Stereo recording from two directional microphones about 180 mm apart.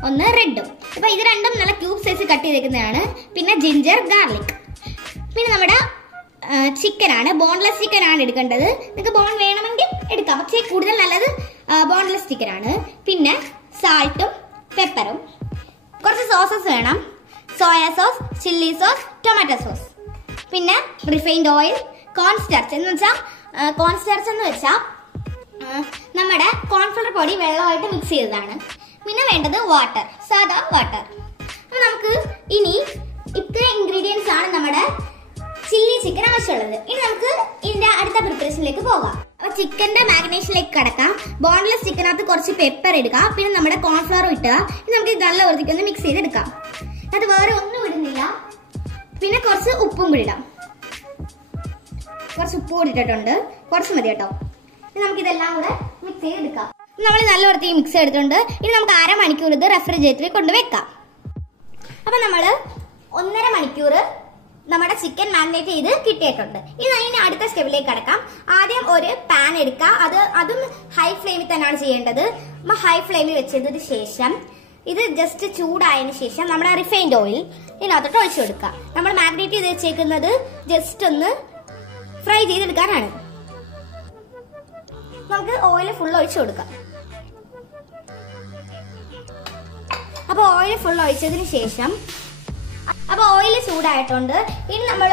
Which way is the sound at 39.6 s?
50° right (ahead or behind).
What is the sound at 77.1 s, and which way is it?
Speech, 30° left (ahead or behind).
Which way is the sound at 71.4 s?
40° left (ahead or behind).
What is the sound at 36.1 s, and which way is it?
A child's voice, 40° right (ahead or behind).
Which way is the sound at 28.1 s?
40° right (ahead or behind).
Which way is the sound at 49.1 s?
60° right (ahead or behind).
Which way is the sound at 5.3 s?
45° right (ahead or behind).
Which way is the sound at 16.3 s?
35° right (ahead or behind).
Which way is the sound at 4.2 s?
55° right (ahead or behind).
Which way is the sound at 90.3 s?
45° left (ahead or behind).